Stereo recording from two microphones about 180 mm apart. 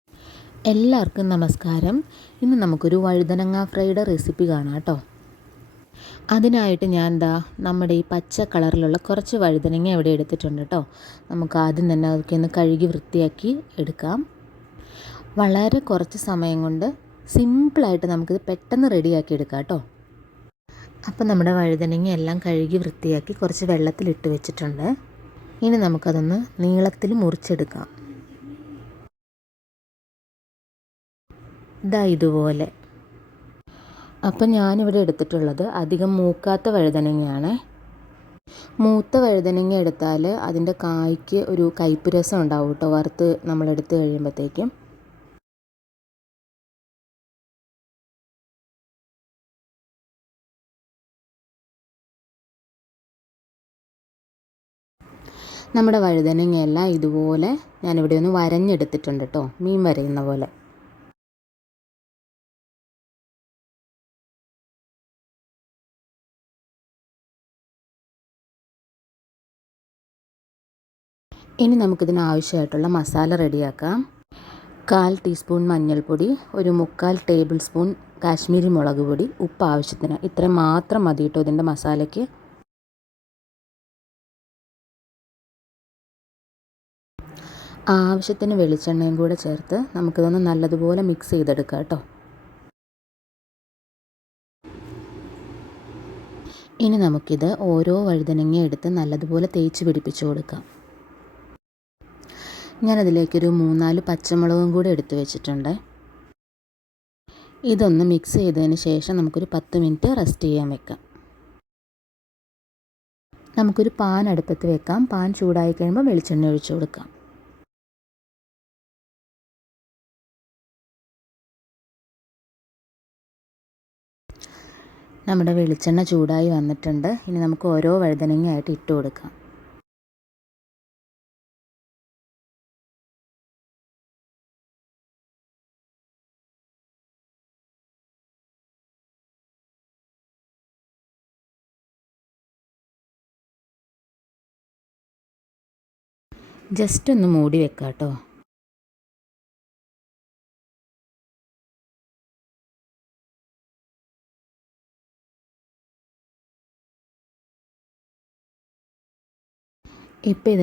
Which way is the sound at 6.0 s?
35° left (ahead or behind).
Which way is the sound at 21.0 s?
15° left (ahead or behind).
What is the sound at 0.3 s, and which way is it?
A woman's voice, 30° left (ahead or behind).